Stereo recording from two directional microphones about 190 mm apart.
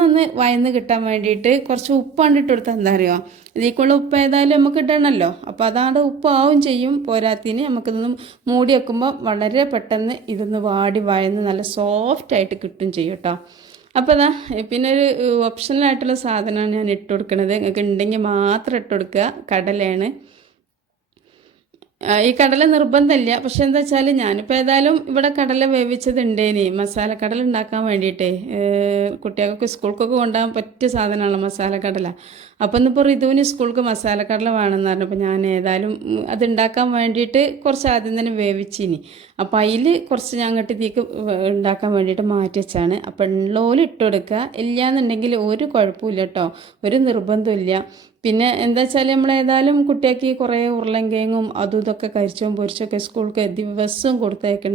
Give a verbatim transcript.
ഒന്ന് വയന്ന് കിട്ടാൻ വേണ്ടിയിട്ട് കുറച്ച് ഉപ്പാണ് ഇട്ട് കൊടുത്താൽ എന്താ അറിയോ, ഇതിക്കുള്ള ഉപ്പ് ഏതായാലും നമുക്ക് ഇടണമല്ലോ. അപ്പോൾ അതാണ്ട് ഉപ്പാവും ചെയ്യും. പോരാത്തിന് നമുക്കിതൊന്ന് മൂടി വെക്കുമ്പോൾ വളരെ പെട്ടെന്ന് ഇതൊന്ന് വാടി വയന്ന് നല്ല സോഫ്റ്റായിട്ട് കിട്ടും ചെയ്യും കേട്ടോ. അപ്പോൾ അതാ പിന്നെ ഒരു ഓപ്ഷണലായിട്ടുള്ള സാധനമാണ് ഞാൻ ഇട്ട് കൊടുക്കുന്നത്. നിങ്ങൾക്ക് ഉണ്ടെങ്കിൽ മാത്രം ഇട്ട് കൊടുക്കുക. കടലയാണ്. ഈ കടല നിർബന്ധമില്ല. പക്ഷെ എന്താ വെച്ചാൽ ഞാനിപ്പോൾ ഏതായാലും ഇവിടെ കടല വേവിച്ചതുണ്ടേനി മസാല കടല ഉണ്ടാക്കാൻ വേണ്ടിയിട്ടേ. കുട്ടികൾക്ക് സ്കൂൾക്കൊക്കെ കൊണ്ടുപോകാൻ പറ്റിയ സാധനമാണ് മസാല കടല. അപ്പം ഇന്നിപ്പോൾ ഋതുവിന് സ്കൂൾക്ക് മസാല കടല വേണമെന്ന് പറഞ്ഞപ്പോൾ ഞാൻ ഏതായാലും അത് ഉണ്ടാക്കാൻ വേണ്ടിയിട്ട് കുറച്ച് ആദ്യം തന്നെ വേവിച്ചിനി. അപ്പോൾ അതിൽ കുറച്ച് ഞാൻ അങ്ങോട്ട് ഇതിലേക്ക് ഉണ്ടാക്കാൻ വേണ്ടിയിട്ട് മാറ്റി വെച്ചാണ്. അപ്പോൾ ഉള്ളോല് ഇട്ട് കൊടുക്കുക. ഇല്ലയെന്നുണ്ടെങ്കിൽ ഒരു കുഴപ്പമില്ല കേട്ടോ, ഒരു നിർബന്ധമില്ല. പിന്നെ എന്താ വെച്ചാൽ നമ്മൾ ഏതായാലും കുട്ടികൾക്ക് കുറേ ഉരുളൻകിഴങ്ങും അതും ഇതൊക്കെ കരിച്ചും പൊരിച്ചൊക്കെ സ്കൂൾക്ക് ദിവസവും കൊടുത്തയക്കണം.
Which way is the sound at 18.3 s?
35° right (ahead or behind).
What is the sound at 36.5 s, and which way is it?
A woman's voice, 35° right (ahead or behind).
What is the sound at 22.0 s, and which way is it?
A woman's voice, 35° right (ahead or behind).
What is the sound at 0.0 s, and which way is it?
A woman's voice, 30° right (ahead or behind).